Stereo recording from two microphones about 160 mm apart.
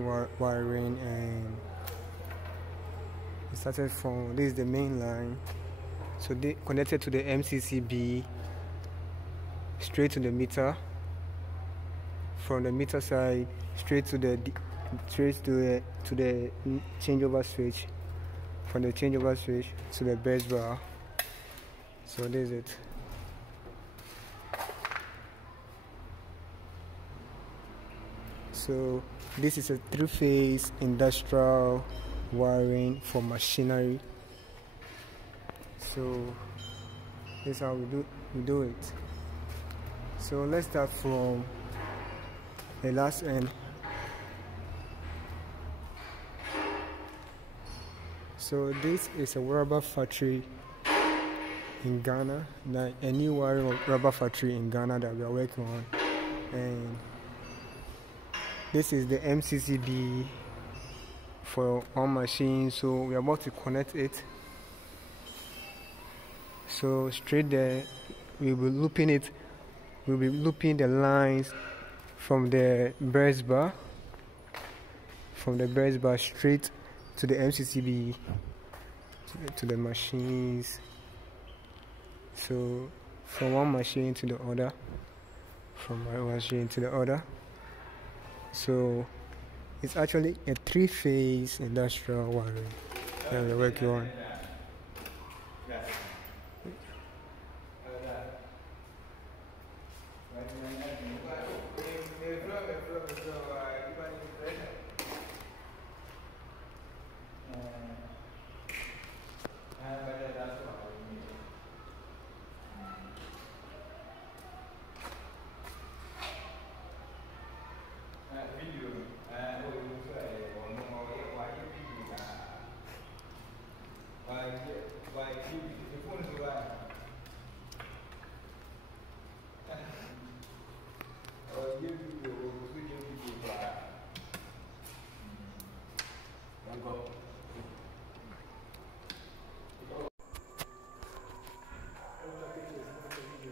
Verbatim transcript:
wiring, and it started from this is the main line, so they connected to the M C C B straight to the meter. From the meter side straight to the straight to the to the changeover switch. From the changeover switch to the bus bar. So this is it. So this is a three-phase industrial wiring for machinery. So this is how we do we do it. So let's start from the last end. So this is a rubber factory in Ghana, like a new wiring rubber factory in Ghana that we are working on, and this is the M C C B for our machine. So we are about to connect it. So straight there, we will be looping it. We'll be looping the lines from the bus bar, from the bus bar straight to the M C C B, to the, to the machines. So from one machine to the other, from one machine to the other. So it's actually a three-phase industrial wiring that we're working on.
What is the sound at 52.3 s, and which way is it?
Speech, 45° right (ahead or behind).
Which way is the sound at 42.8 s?
15° right (ahead or behind).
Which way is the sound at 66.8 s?
10° right (ahead or behind).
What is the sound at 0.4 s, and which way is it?
Speech, 30° right (ahead or behind).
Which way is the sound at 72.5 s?
5° right (ahead or behind).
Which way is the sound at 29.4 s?
30° right (ahead or behind).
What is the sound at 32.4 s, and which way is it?
Speech, 45° right (ahead or behind).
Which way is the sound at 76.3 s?
25° right (ahead or behind).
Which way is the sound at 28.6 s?
20° right (ahead or behind).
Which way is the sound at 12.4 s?
Centre (ahead or behind).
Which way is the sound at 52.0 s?
60° right (ahead or behind).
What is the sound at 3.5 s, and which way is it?
Speech, 20° right (ahead or behind).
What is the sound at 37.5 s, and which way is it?
Speech, 15° right (ahead or behind).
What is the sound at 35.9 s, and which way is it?
Speech, 15° right (ahead or behind).